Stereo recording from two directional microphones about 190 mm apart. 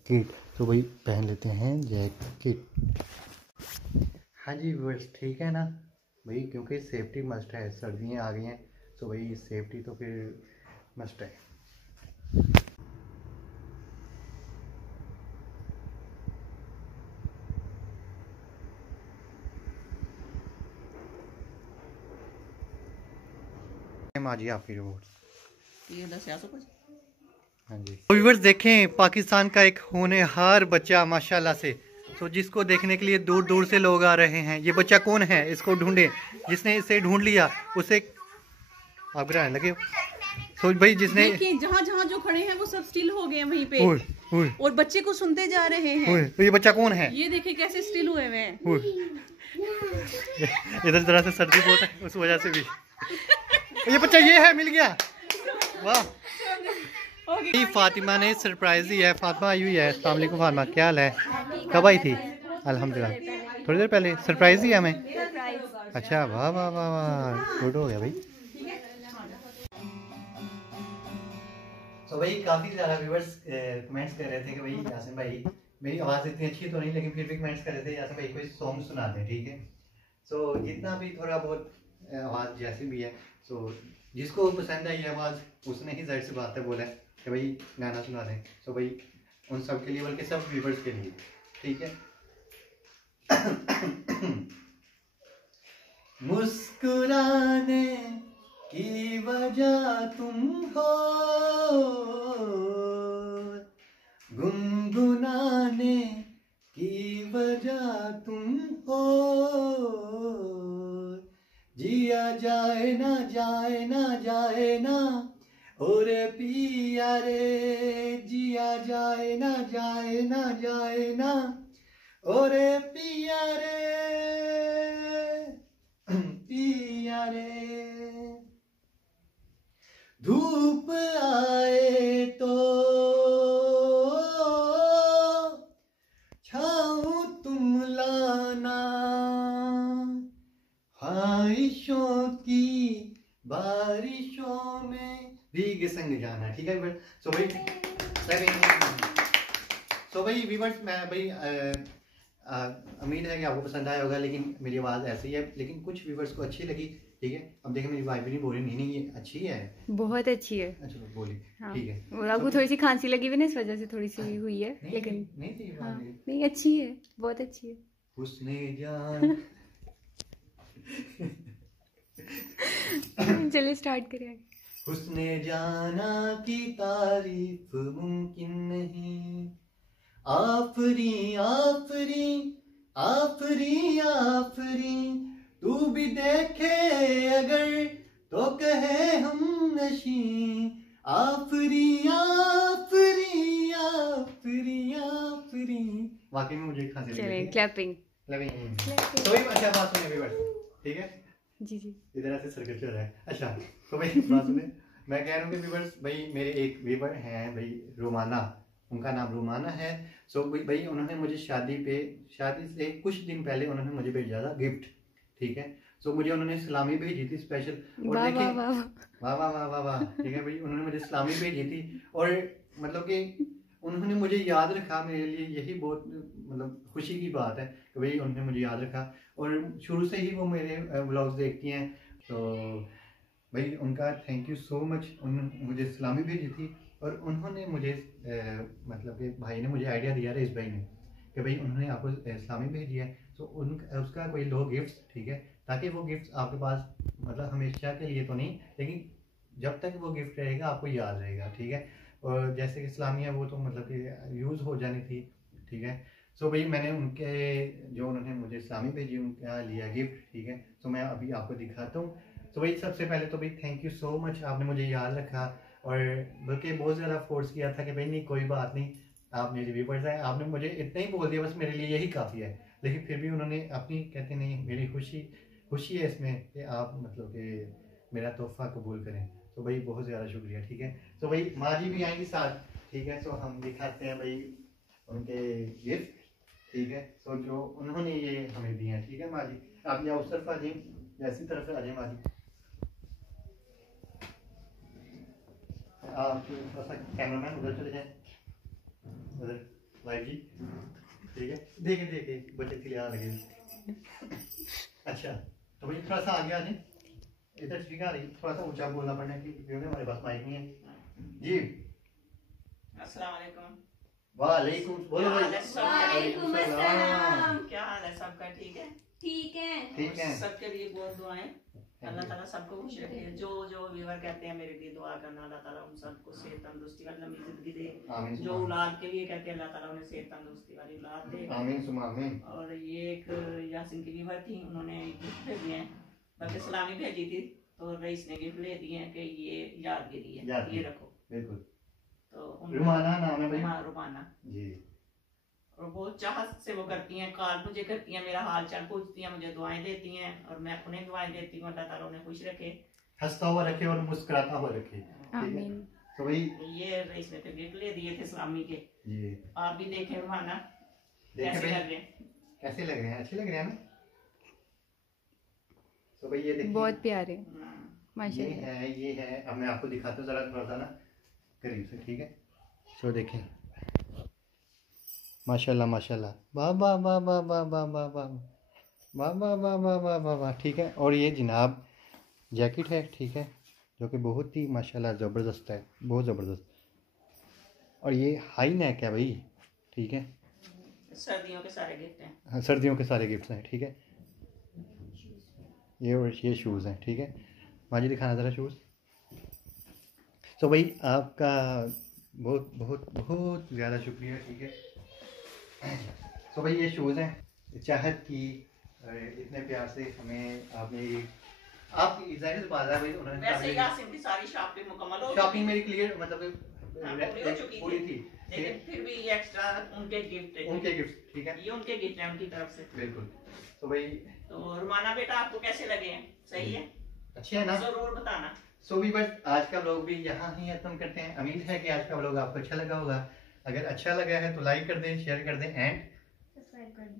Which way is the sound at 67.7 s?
20° right (ahead or behind).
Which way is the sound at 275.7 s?
5° left (ahead or behind).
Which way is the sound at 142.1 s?
Centre (ahead or behind).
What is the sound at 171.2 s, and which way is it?
A woman's voice, 15° left (ahead or behind).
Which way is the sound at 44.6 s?
20° right (ahead or behind).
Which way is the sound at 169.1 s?
15° left (ahead or behind).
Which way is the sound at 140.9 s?
Centre (ahead or behind).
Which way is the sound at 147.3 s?
40° left (ahead or behind).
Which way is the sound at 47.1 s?
25° right (ahead or behind).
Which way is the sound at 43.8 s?
10° left (ahead or behind).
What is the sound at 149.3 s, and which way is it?
Clapping, 40° left (ahead or behind).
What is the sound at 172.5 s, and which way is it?
Speech, 10° left (ahead or behind).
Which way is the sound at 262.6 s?
5° left (ahead or behind).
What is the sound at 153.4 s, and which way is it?
A man's voice, centre (ahead or behind).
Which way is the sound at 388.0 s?
25° left (ahead or behind).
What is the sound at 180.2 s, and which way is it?
Mantra, 5° left (ahead or behind).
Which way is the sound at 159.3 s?
Centre (ahead or behind).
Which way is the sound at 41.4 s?
50° right (ahead or behind).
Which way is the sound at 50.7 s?
5° left (ahead or behind).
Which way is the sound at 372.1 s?
35° left (ahead or behind).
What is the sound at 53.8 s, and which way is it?
Speech, 10° left (ahead or behind).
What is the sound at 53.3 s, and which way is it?
Laughter, 40° left (ahead or behind).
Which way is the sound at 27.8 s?
10° left (ahead or behind).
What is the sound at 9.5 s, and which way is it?
Speech, 10° right (ahead or behind).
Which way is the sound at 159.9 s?
10° left (ahead or behind).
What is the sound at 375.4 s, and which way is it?
A man's voice, 30° left (ahead or behind).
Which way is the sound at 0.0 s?
15° right (ahead or behind).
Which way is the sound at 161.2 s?
10° left (ahead or behind).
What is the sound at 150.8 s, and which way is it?
A man's voice, centre (ahead or behind).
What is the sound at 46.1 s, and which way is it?
Speech, 15° left (ahead or behind).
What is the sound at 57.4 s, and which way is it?
Speech, centre (ahead or behind).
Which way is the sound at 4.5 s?
10° left (ahead or behind).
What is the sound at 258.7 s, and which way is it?
Speech, 5° left (ahead or behind).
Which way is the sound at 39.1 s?
Centre (ahead or behind).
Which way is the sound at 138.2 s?
10° left (ahead or behind).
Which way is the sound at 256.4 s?
Centre (ahead or behind).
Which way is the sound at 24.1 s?
5° left (ahead or behind).